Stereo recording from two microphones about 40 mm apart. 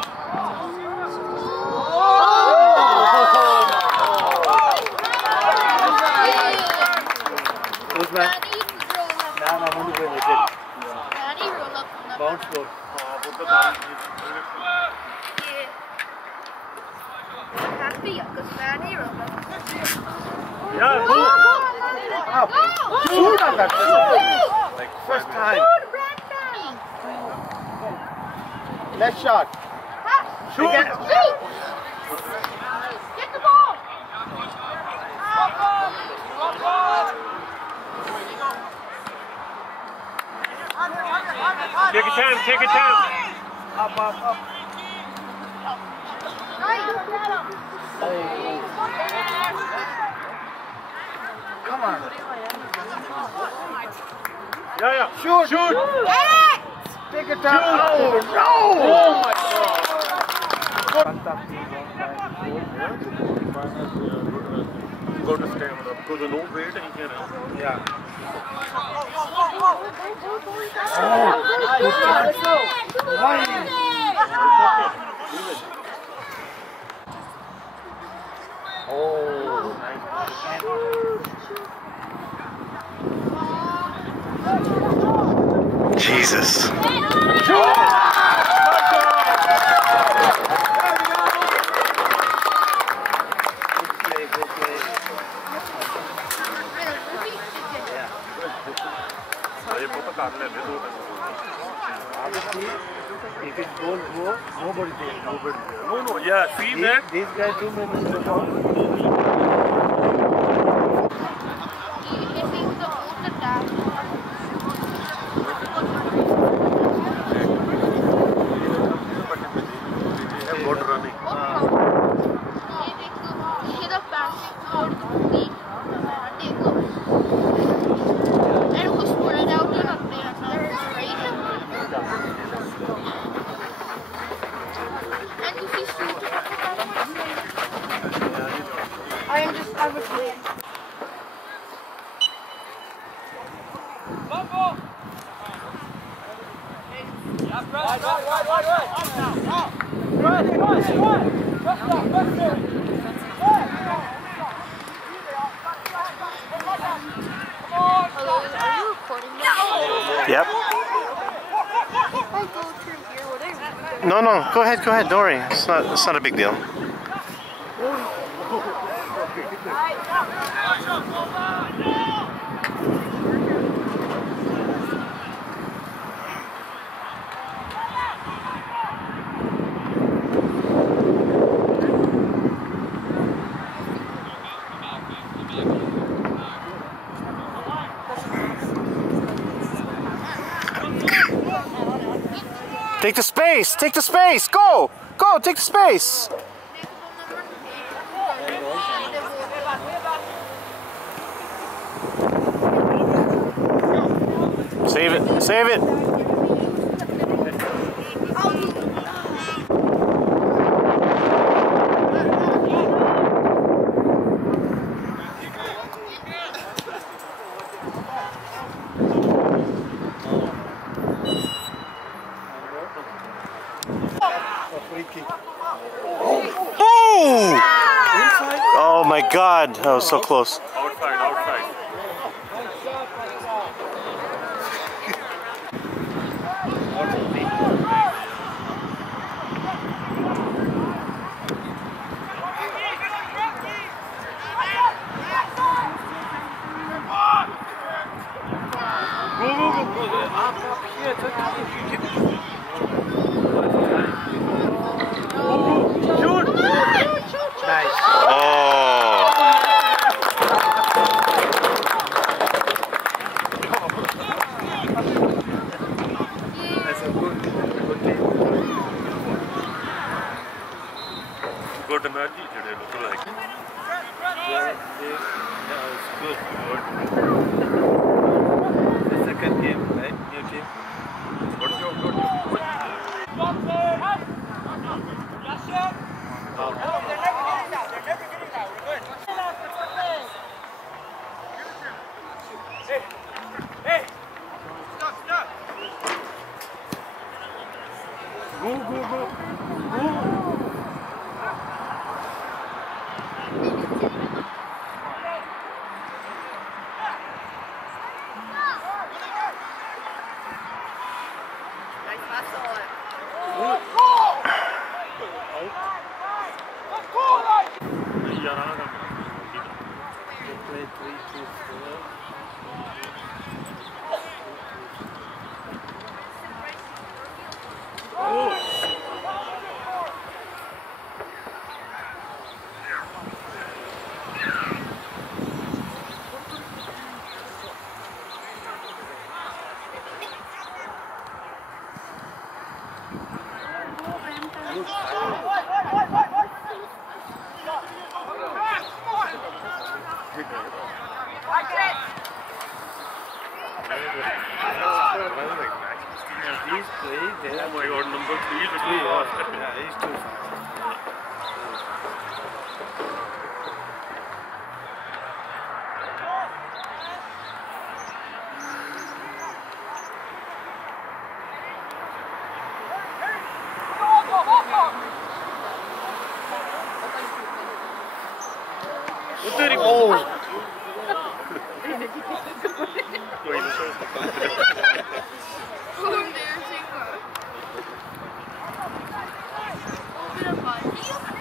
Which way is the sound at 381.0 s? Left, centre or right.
Centre.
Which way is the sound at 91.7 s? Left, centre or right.
Centre.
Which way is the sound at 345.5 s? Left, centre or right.
Centre.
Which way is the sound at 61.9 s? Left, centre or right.
Centre.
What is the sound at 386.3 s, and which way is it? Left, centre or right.
Chatter, left.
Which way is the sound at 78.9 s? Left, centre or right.
Centre.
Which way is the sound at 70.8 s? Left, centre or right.
Centre.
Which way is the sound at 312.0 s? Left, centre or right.
Centre.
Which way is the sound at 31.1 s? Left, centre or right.
Centre.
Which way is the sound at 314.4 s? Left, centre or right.
Centre.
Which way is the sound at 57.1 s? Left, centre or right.
Left.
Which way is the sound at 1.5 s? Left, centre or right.
Centre.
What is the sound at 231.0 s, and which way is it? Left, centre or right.
Speech, left.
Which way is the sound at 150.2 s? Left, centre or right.
Centre.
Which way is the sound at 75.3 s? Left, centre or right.
Centre.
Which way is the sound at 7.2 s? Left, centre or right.
Left.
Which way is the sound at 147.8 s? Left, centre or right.
Right.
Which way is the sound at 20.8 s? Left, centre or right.
Left.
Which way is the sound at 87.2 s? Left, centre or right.
Centre.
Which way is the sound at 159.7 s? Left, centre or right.
Centre.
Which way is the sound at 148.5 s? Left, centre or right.
Centre.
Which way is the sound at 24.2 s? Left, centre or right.
Centre.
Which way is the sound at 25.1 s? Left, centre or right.
Centre.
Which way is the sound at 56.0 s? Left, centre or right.
Right.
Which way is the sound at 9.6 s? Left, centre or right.
Centre.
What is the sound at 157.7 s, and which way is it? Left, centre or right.
Boat, centre.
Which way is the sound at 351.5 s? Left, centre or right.
Left.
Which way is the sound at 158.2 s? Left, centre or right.
Centre.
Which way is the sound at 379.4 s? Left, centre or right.
Left.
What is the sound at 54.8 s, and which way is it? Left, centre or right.
A man's voice, centre.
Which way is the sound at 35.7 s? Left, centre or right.
Centre.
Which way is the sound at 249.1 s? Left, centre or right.
Centre.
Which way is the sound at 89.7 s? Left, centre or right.
Centre.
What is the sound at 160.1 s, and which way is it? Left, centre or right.
Run, centre.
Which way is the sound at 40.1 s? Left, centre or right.
Left.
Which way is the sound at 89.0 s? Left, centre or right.
Centre.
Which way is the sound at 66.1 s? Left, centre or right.
Centre.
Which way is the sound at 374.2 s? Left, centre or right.
Left.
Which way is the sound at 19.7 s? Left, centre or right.
Left.